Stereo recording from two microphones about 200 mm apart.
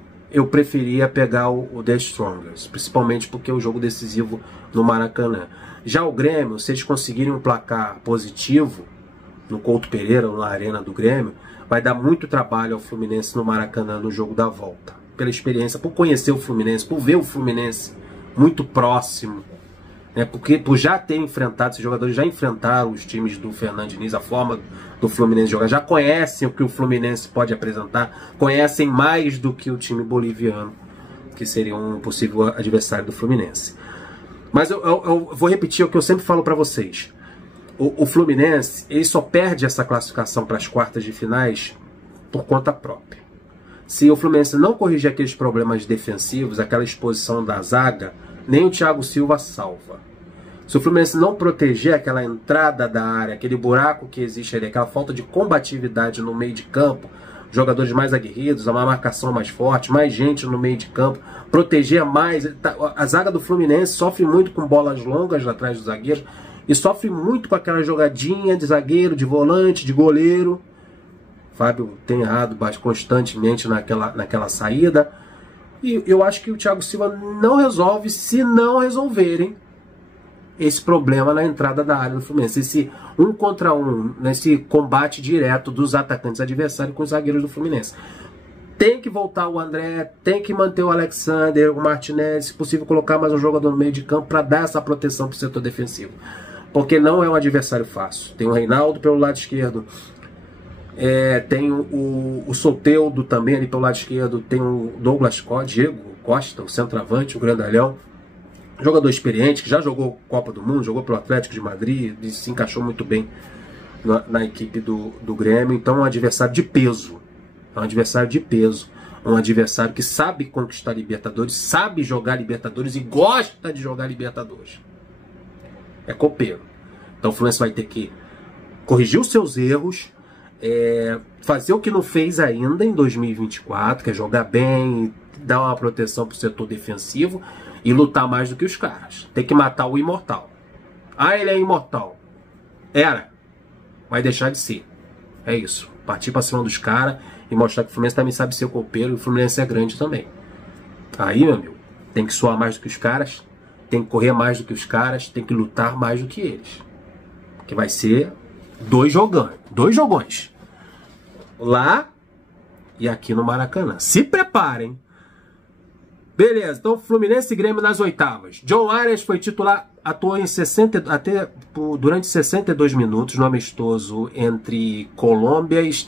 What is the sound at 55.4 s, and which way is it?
Speech, 5° right (ahead or behind).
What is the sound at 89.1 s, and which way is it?
Speech, 10° right (ahead or behind).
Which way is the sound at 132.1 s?
5° right (ahead or behind).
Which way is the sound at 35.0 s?
10° right (ahead or behind).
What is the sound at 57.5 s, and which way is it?
A man's voice, 20° right (ahead or behind).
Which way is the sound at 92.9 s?
10° right (ahead or behind).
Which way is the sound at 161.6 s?
5° right (ahead or behind).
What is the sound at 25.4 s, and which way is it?
Speech, 20° right (ahead or behind).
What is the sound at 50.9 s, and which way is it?
Speech, 20° right (ahead or behind).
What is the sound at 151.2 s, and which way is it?
Speech, 10° right (ahead or behind).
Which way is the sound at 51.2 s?
10° right (ahead or behind).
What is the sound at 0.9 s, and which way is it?
Speech, 5° right (ahead or behind).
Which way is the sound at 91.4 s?
Centre (ahead or behind).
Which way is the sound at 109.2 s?
10° right (ahead or behind).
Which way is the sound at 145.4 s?
10° right (ahead or behind).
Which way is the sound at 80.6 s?
10° right (ahead or behind).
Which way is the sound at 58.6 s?
5° right (ahead or behind).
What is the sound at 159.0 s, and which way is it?
Speech, 10° right (ahead or behind).